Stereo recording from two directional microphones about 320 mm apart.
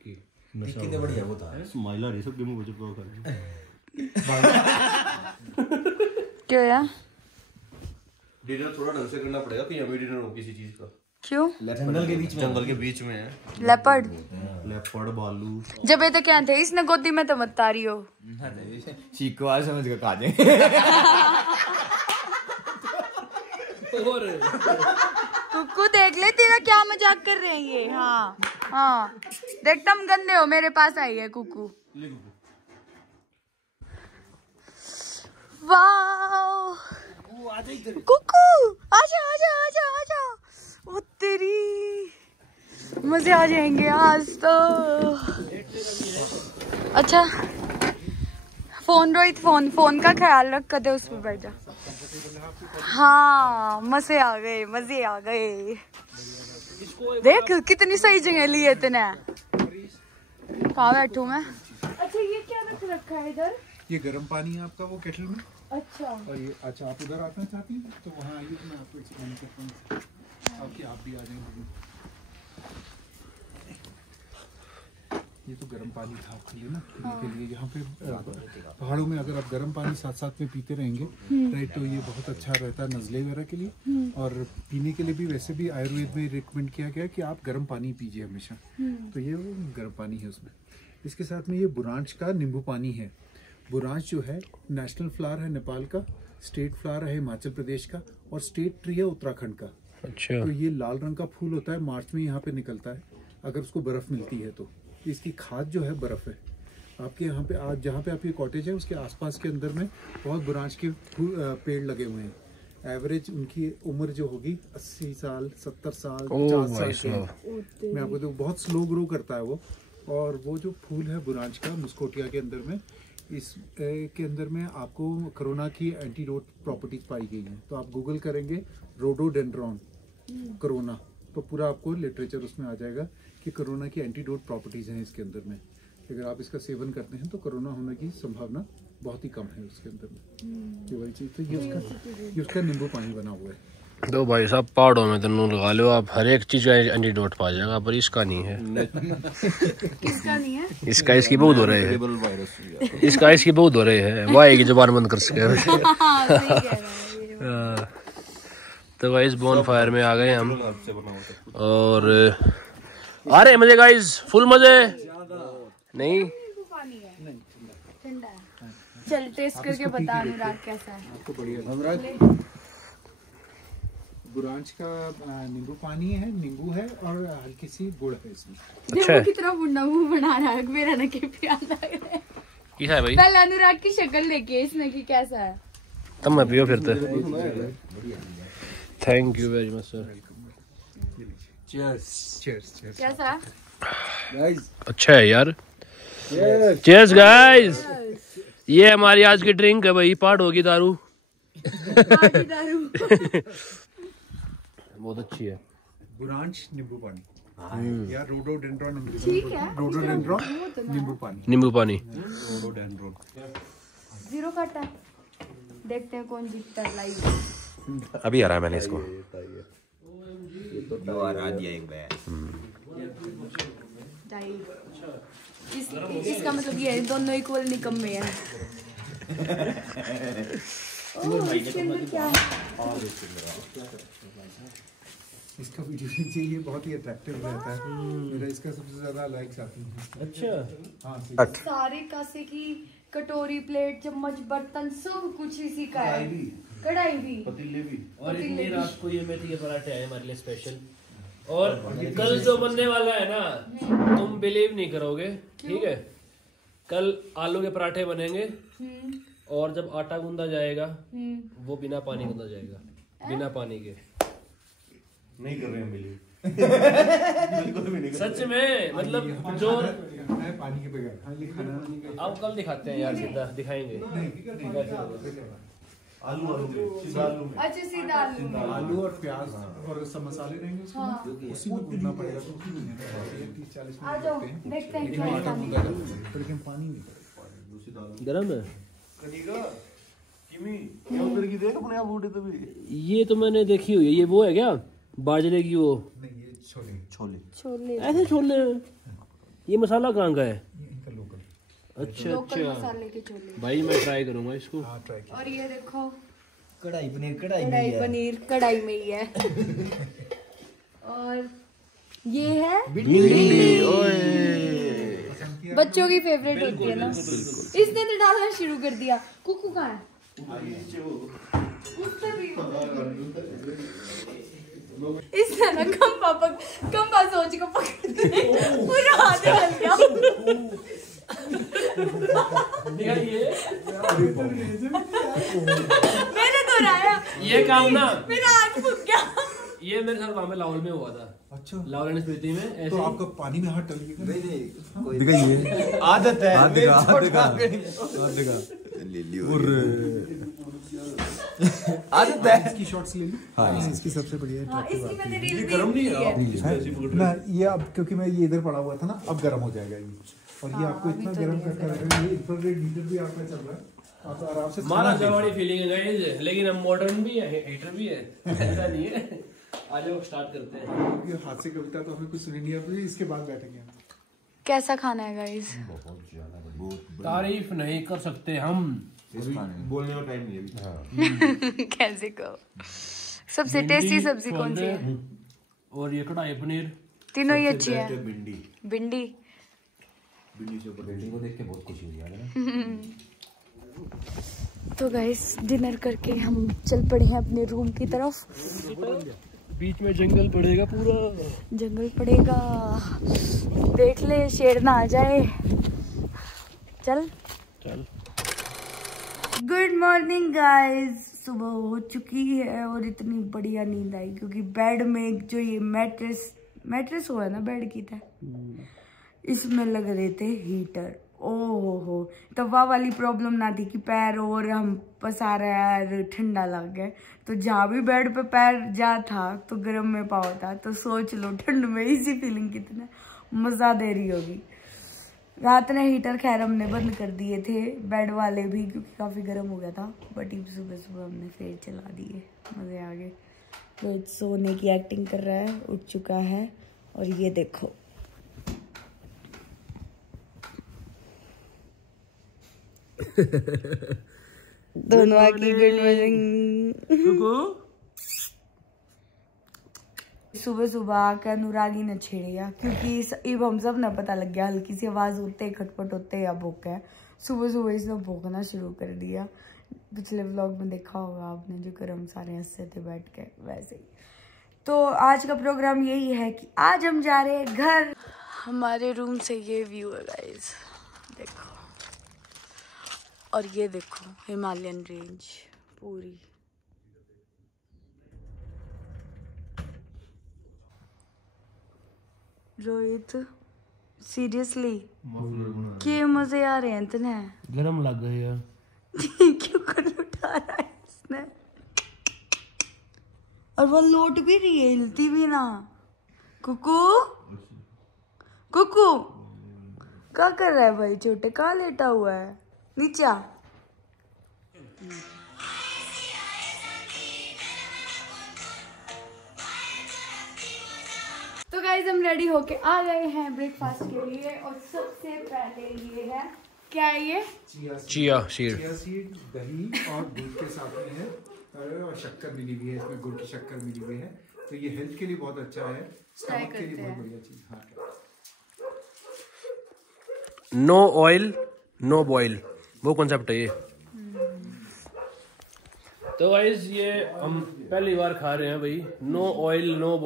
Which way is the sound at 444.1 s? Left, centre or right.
Left.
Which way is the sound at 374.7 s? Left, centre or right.
Centre.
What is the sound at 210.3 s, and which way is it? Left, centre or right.
Speech, centre.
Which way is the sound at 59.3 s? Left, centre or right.
Right.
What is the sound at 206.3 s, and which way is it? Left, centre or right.
Speech, right.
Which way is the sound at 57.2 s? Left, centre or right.
Centre.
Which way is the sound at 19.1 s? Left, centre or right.
Centre.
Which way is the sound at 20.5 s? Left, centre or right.
Right.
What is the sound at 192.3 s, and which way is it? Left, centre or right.
Speech, right.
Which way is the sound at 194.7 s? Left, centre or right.
Centre.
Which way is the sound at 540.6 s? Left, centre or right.
Centre.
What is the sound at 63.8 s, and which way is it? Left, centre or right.
Speech, right.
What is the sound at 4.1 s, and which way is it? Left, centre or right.
Speech, left.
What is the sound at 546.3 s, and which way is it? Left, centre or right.
Speech, right.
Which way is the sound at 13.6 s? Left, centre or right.
Centre.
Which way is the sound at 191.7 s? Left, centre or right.
Centre.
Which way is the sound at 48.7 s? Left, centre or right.
Centre.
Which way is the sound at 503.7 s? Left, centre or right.
Centre.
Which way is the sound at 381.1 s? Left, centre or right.
Centre.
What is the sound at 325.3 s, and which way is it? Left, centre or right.
A woman's voice, centre.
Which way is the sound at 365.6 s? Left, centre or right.
Centre.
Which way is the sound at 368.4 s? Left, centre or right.
Centre.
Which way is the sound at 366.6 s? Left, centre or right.
Centre.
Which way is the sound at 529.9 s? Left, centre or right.
Right.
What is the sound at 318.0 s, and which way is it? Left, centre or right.
A woman's voice, centre.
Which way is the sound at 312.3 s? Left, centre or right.
Centre.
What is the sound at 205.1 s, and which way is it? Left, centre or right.
Speech, centre.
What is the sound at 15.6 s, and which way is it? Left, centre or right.
A woman's voice, centre.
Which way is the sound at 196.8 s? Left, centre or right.
Centre.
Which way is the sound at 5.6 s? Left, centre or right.
Centre.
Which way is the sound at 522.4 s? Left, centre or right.
Centre.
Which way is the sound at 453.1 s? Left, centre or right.
Centre.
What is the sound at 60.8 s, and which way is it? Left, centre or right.
Speech, centre.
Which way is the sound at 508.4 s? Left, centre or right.
Centre.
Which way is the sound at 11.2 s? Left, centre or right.
Centre.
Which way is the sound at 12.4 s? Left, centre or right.
Right.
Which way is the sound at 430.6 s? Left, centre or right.
Centre.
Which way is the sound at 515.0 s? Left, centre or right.
Centre.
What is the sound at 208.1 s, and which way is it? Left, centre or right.
Speech, right.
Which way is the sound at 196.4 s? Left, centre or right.
Right.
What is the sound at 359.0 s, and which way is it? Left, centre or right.
Speech, centre.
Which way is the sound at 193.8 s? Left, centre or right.
Centre.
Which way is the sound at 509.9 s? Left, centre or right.
Centre.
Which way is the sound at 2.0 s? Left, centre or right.
Centre.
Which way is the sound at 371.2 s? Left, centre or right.
Centre.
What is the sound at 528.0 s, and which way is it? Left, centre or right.
Speech, centre.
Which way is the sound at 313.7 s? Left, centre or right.
Centre.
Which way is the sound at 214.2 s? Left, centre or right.
Centre.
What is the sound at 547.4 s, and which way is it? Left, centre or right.
A man's voice, centre.